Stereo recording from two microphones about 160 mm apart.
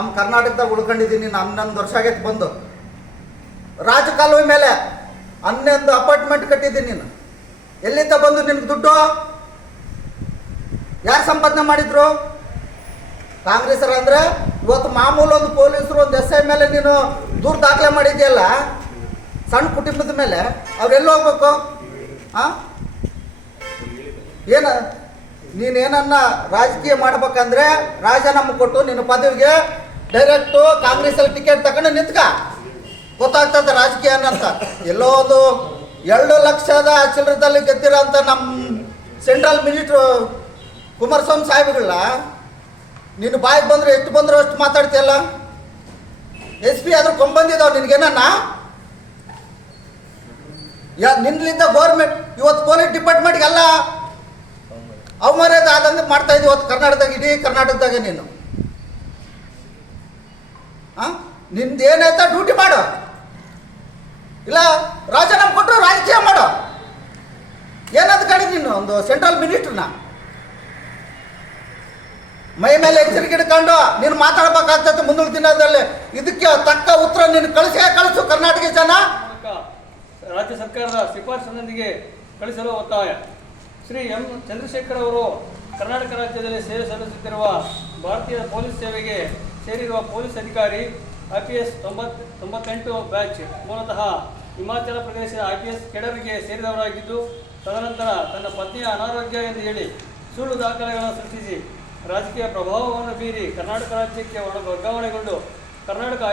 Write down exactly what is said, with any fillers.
ನಮ್ಮ ಕರ್ನಾಟಕದಾಗ ಉಳ್ಕೊಂಡಿದ್ದೀನಿ. ಹನ್ನೊಂದು ವರ್ಷ ಆಗೈತೆ ಬಂದು. ರಾಜಕಾಲುವೆ ಮೇಲೆ ಹನ್ನೊಂದು ಅಪಾರ್ಟ್ಮೆಂಟ್ ಕಟ್ಟಿದ್ದೀನಿ. ನೀನು ಎಲ್ಲಿಂದ ಬಂದು ನಿನ್ಗೆ ದುಡ್ಡು? ಯಾರು ಸಂಪಾದನೆ ಮಾಡಿದ್ರು? ಕಾಂಗ್ರೆಸ್ಸರ ಅಂದರೆ ಇವತ್ತು ಮಾಮೂಲು ಒಂದು ಪೊಲೀಸರು ಒಂದು ಎಸ್ ಐ ಮೇಲೆ ನೀನು ದೂರ ದಾಖಲೆ ಮಾಡಿದ್ಯಲ್ಲ, ಸಣ್ಣ ಕುಟುಂಬದ ಮೇಲೆ, ಅವ್ರೆಲ್ಲಿ ಹೋಗ್ಬೇಕು? ಹಾಂ, ಏನು ನೀನೇನನ್ನ ರಾಜಕೀಯ ಮಾಡ್ಬೇಕಂದ್ರೆ ರಾಜೀನಾಮೆ ಕೊಟ್ಟು ನಿನ್ನ ಪದವಿಗೆ ಡೈರೆಕ್ಟು ಕಾಂಗ್ರೆಸ್ಸಲ್ಲಿ ಟಿಕೆಟ್ ತಗೊಂಡು ನಿಂತ್ಕ, ಗೊತ್ತಾಗ್ತದೆ ರಾಜಕೀಯ ಅನ್ನಂತ. ಎಲ್ಲೋ ಒಂದು ಎರಡು ಲಕ್ಷದ ಚಿಲ್ಲರದಲ್ಲಿ ಗೆದ್ದಿರೋ ಅಂತ ನಮ್ಮ ಸೆಂಟ್ರಲ್ ಮಿನಿಸ್ಟ್ರು ಕುಮಾರಸ್ವಾಮಿ ಸಾಹೇಬ್ಗಳ ನೀನು ಬಾಯಿಗೆ ಬಂದರೆ ಎಷ್ಟು ಬಂದರೂ ಅಷ್ಟು ಮಾತಾಡ್ತೀಯಲ್ಲ. ಎಸ್ ಪಿ ಆದರೂ ಕೊಂಬಂದಿದ್ದಾವೆ ನಿನಗೇನನ್ನ? ಯಾ ನಿನ್ನಿಂದ ಗೌರ್ಮೆಂಟ್ ಇವತ್ತು ಪೊಲೀಸ್ ಡಿಪಾರ್ಟ್ಮೆಂಟ್ಗೆಲ್ಲ ಅವಮರ್ಯಾದೆ ಆದಂಗೆ ಮಾಡ್ತಾ ಇದ್ದೀವಿ ಇವತ್ತು ಕರ್ನಾಟಕದಾಗ, ಇಡೀ ಕರ್ನಾಟಕದಾಗ. ನೀನು ಹಾಂ ನಿಂದು ಏನಾಯ್ತಾ ಡ್ಯೂಟಿ ಮಾಡು, ಇಲ್ಲ ರಾಜೀನಾಮೆ ಕೊಟ್ಟರು ರಾಜಕೀಯ ಮಾಡು. ಏನಂತ ಕಾಣಿ ನೀನು ಒಂದು ಸೆಂಟ್ರಲ್ ಮಿನಿಸ್ಟ್ರನ್ನ ಮೈ ಮೇಲೆ ಎಚ್ಚರಿಕೆ ಇಟ್ಕೊಂಡು ನೀನು ಮಾತಾಡಬೇಕಾಗ್ತದೆ ಮುಂದಿನ ದಿನದಲ್ಲಿ. ಇದಕ್ಕೆ ತಕ್ಕ ಉತ್ತರ ನೀನು ಕಳಿಸೇ ಕಳಿಸು ಕರ್ನಾಟಕ ಜನ. ರಾಜ್ಯ ಸರ್ಕಾರದ ಶಿಫಾರಸಿನೊಂದಿಗೆ ಕಳಿಸಲು ಒತ್ತಾಯ. ಶ್ರೀ ಎಂ ಚಂದ್ರಶೇಖರ್ ಅವರು ಕರ್ನಾಟಕ ರಾಜ್ಯದಲ್ಲಿ ಸೇವೆ ಸಲ್ಲಿಸುತ್ತಿರುವ ಭಾರತೀಯ ಪೊಲೀಸ್ ಸೇವೆಗೆ ಸೇರಿರುವ ಪೊಲೀಸ್ ಅಧಿಕಾರಿ ಐ ಪಿ ಎಸ್ ತೊಂಬತ್ತು ತೊಂಬತ್ತೆಂಟು ಬ್ಯಾಚ್, ಮೂಲತಃ ಹಿಮಾಚಲ ಪ್ರದೇಶದ ಐ ಪಿ ಎಸ್ ಕೆಡರ್ಗೆ ಸೇರಿದವರಾಗಿದ್ದು, ತದನಂತರ ತನ್ನ ಪತ್ನಿಯ ಅನಾರೋಗ್ಯ ಎಂದು ಹೇಳಿ ಸುಳ್ಳು ದಾಖಲೆಗಳನ್ನು ಸೃಷ್ಟಿಸಿ ರಾಜಕೀಯ ಪ್ರಭಾವವನ್ನು ಬೀರಿ ಕರ್ನಾಟಕ ರಾಜ್ಯಕ್ಕೆ ವರ್ಗಾವಣೆಗೊಂಡು ಕರ್ನಾಟಕ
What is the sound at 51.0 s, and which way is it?
A man's voice, centre (ahead or behind).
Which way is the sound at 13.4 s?
20° left (ahead or behind).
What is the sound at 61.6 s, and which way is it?
A man's voice, centre (ahead or behind).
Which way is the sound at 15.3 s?
20° left (ahead or behind).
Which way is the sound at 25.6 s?
20° left (ahead or behind).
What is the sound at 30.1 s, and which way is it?
A man's voice, centre (ahead or behind).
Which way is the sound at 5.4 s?
15° left (ahead or behind).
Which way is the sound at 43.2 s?
Centre (ahead or behind).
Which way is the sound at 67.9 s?
Centre (ahead or behind).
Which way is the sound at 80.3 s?
10° left (ahead or behind).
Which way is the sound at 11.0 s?
15° left (ahead or behind).